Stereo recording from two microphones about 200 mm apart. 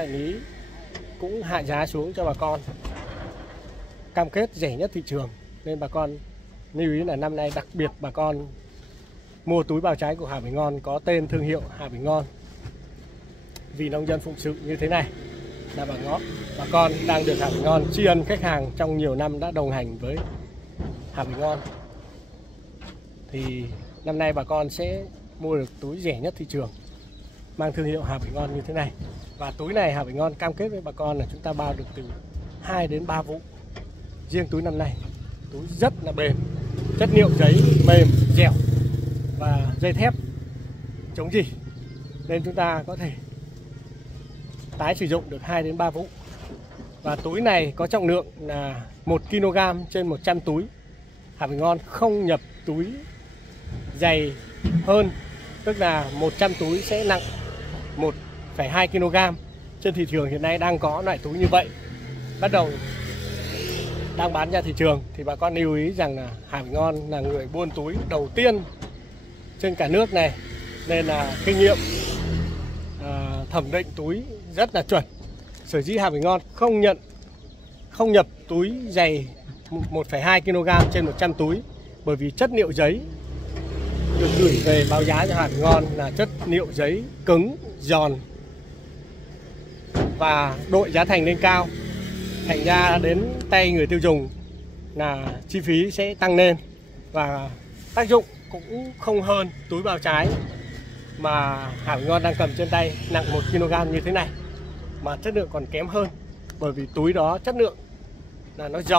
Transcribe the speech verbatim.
Đại lý cũng hạ giá xuống cho bà con, cam kết rẻ nhất thị trường, nên bà con lưu ý là năm nay đặc biệt bà con mua túi bao trái của Hà Bình Ngon có tên thương hiệu Hà Bình Ngon, vì nông dân phụng sự như thế này là bà ngó bà con đang được Hà Bình Ngon tri ân khách hàng trong nhiều năm đã đồng hành với Hà Bình Ngon. Thì năm nay bà con sẽ mua được túi rẻ nhất thị trường mang thương hiệu Hà Bình Ngon như thế này. Và túi này Hà Bình Ngon cam kết với bà con là chúng ta bao được từ hai đến ba vụ. Riêng túi năm nay túi rất là bền, chất liệu giấy mềm dẻo và dây thép chống rỉ, nên chúng ta có thể tái sử dụng được hai đến ba vụ. Và túi này có trọng lượng là một ki lô gam trên một trăm túi. Hà Bình Ngon không nhập túi dày hơn, tức là một trăm túi sẽ nặng một phẩy hai ki lô gam. Trên thị trường hiện nay đang có loại túi như vậy, bắt đầu đang bán ra thị trường. Thì bà con lưu ý rằng là Hà Bình Ngon là người buôn túi đầu tiên trên cả nước này, nên là kinh nghiệm à, thẩm định túi rất là chuẩn. Sở dĩ Hà Bình Ngon không nhận không nhập túi dày một phẩy hai ki lô gam trên một trăm túi, bởi vì chất liệu giấy được gửi về báo giá cho Hà Bình Ngon là chất liệu giấy cứng, giòn và đội giá thành lên cao, thành ra đến tay người tiêu dùng là chi phí sẽ tăng lên và tác dụng cũng không hơn túi bao trái mà Hà Bình Ngon đang cầm trên tay nặng một ki lô gam như thế này, mà chất lượng còn kém hơn, bởi vì túi đó chất lượng là nó giòn.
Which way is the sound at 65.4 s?
5° right (ahead or behind).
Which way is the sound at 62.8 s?
75° left (ahead or behind).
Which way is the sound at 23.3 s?
5° right (ahead or behind).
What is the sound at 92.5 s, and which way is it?
Speech, 5° right (ahead or behind).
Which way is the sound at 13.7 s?
10° right (ahead or behind).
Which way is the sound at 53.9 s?
10° right (ahead or behind).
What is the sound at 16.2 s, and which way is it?
Speech, 75° left (ahead or behind).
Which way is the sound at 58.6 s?
5° right (ahead or behind).